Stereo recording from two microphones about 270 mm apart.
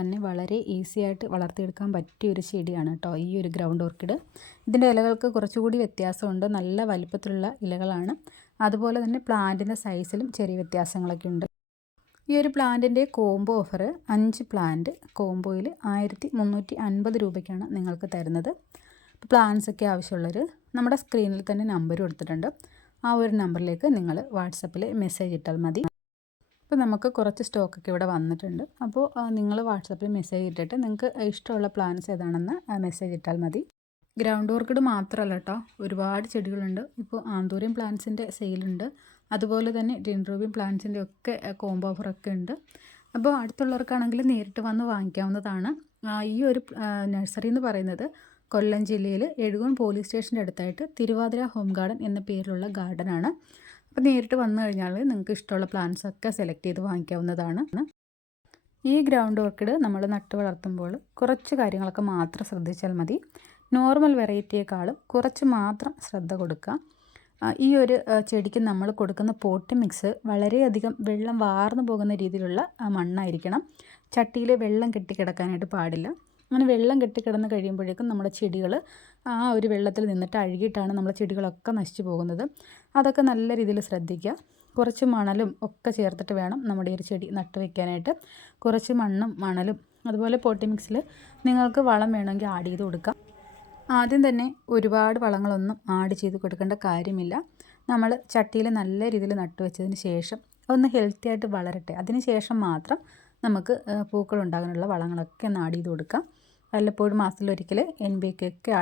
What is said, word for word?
തന്നെ വളരെ ഈസി ആയിട്ട് വളർത്തിയെടുക്കാൻ പറ്റിയ ഒരു ചെടിയാണ് കേട്ടോ ഈ ഒരു ഗ്രൗണ്ട് ഓർക്കിഡ്. ഇതിൻ്റെ ഇലകൾക്ക് കുറച്ചുകൂടി വ്യത്യാസമുണ്ട്, നല്ല വലിപ്പത്തിലുള്ള ഇലകളാണ്. അതുപോലെ തന്നെ പ്ലാന്റിൻ്റെ സൈസിലും ചെറിയ വ്യത്യാസങ്ങളൊക്കെ ഉണ്ട്. ഈ ഒരു പ്ലാന്റിൻ്റെ കോംബോ ഓഫർ അഞ്ച് പ്ലാന്റ് കോംബോയിൽ ആയിരത്തി മുന്നൂറ്റി അൻപത് രൂപയ്ക്കാണ് നിങ്ങൾക്ക് തരുന്നത്. പ്ലാന്റ്സൊക്കെ ആവശ്യമുള്ളവർ നമ്മുടെ സ്ക്രീനിൽ തന്നെ നമ്പർ കൊടുത്തിട്ടുണ്ട്, ആ ഒരു നമ്പറിലേക്ക് നിങ്ങൾ വാട്സപ്പിൽ മെസ്സേജ് ഇട്ടാൽ മതി. അപ്പോൾ നമുക്ക് കുറച്ച് സ്റ്റോക്കൊക്കെ ഇവിടെ വന്നിട്ടുണ്ട്. അപ്പോൾ നിങ്ങൾ വാട്സപ്പിൽ മെസ്സേജ് ഇട്ടിട്ട് നിങ്ങൾക്ക് ഇഷ്ടമുള്ള പ്ലാന്റ്സ് ഏതാണെന്ന് മെസ്സേജ് ഇട്ടാൽ മതി. ഗ്രൗണ്ട് ഓർക്കിഡ് മാത്രമല്ല കേട്ടോ, ഒരുപാട് ചെടികളുണ്ട്. ഇപ്പോൾ ആന്തൂറിയം പ്ലാന്റ്സിൻ്റെ സെയിലുണ്ട്, അതുപോലെ തന്നെ ഡെൻഡ്രോബിയം പ്ലാന്റ്സിൻ്റെ ഒക്കെ കോംബോ ഓഫറൊക്കെ ഉണ്ട്. അപ്പോൾ അടുത്തുള്ളവർക്കാണെങ്കിൽ നേരിട്ട് വന്ന് വാങ്ങിക്കാവുന്നതാണ്. ഈ ഒരു നഴ്സറി എന്ന് പറയുന്നത് കൊല്ലം ജില്ലയിൽ എഴുകോൺ പോലീസ് സ്റ്റേഷൻ്റെ അടുത്തായിട്ട് തിരുവാതിര ഹോം ഗാർഡൻ എന്ന പേരിലുള്ള ഗാർഡനാണ്. അപ്പോൾ നേരിട്ട് വന്നു കഴിഞ്ഞാൽ നിങ്ങൾക്ക് ഇഷ്ടമുള്ള പ്ലാന്റ്സ് ഒക്കെ സെലക്ട് ചെയ്ത് വാങ്ങിക്കാവുന്നതാണ്. ഈ ഗ്രൗണ്ട് ഓർക്കിഡ് നമ്മൾ നട്ട് വളർത്തുമ്പോൾ കുറച്ച് കാര്യങ്ങളൊക്കെ മാത്രം ശ്രദ്ധിച്ചാൽ മതി. നോർമൽ വെറൈറ്റിയേക്കാളും കുറച്ച് മാത്രം ശ്രദ്ധ കൊടുക്കുക. ഈ ഒരു ചെടിക്ക് നമ്മൾ കൊടുക്കുന്ന പോട്ട് മിക്സ് വളരെയധികം വെള്ളം വാർന്നു പോകുന്ന രീതിയിലുള്ള മണ്ണായിരിക്കണം. ചട്ടിയിൽ വെള്ളം കെട്ടിക്കിടക്കാനായിട്ട് പാടില്ല. അങ്ങനെ വെള്ളം കെട്ടിക്കിടന്ന് കഴിയുമ്പോഴേക്കും നമ്മുടെ ചെടികൾ ആ ഒരു വെള്ളത്തിൽ നിന്നിട്ട് അഴുകിയിട്ടാണ് നമ്മുടെ ചെടികളൊക്കെ നശിച്ചു പോകുന്നത്. അതൊക്കെ നല്ല രീതിയിൽ ശ്രദ്ധിക്കുക. കുറച്ച് മണലും ഒക്കെ ചേർത്തിട്ട് വേണം നമ്മുടെ ഈ ഒരു ചെടി നട്ട് വയ്ക്കാനായിട്ട്. കുറച്ച് മണ്ണും മണലും അതുപോലെ പോട്ടി മിക്സിൽ നിങ്ങൾക്ക് വളം വേണമെങ്കിൽ ആഡ് ചെയ്ത് കൊടുക്കാം. ആദ്യം തന്നെ ഒരുപാട് വളങ്ങളൊന്നും ആഡ് ചെയ്ത് കൊടുക്കേണ്ട കാര്യമില്ല. നമ്മൾ ചട്ടിയിൽ നല്ല രീതിയിൽ നട്ട് വെച്ചതിന് ശേഷം ഒന്ന് ഹെൽത്തി ആയിട്ട് വളരട്ടെ, അതിന് ശേഷം മാത്രം നമുക്ക് പൂക്കളുണ്ടാകാനുള്ള വളങ്ങളൊക്കെ ഒന്ന് ആഡ് ചെയ്ത് കൊടുക്കാം. വല്ലപ്പോഴും മാസത്തിലൊരിക്കൽ എൻ ബി കെ ഒക്കെ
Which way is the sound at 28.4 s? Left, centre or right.
Left.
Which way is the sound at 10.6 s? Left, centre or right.
Left.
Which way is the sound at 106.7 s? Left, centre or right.
Centre.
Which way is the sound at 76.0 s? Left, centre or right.
Centre.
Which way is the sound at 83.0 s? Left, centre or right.
Centre.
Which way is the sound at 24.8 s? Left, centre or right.
Left.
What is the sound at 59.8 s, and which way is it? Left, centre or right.
A woman's voice, centre.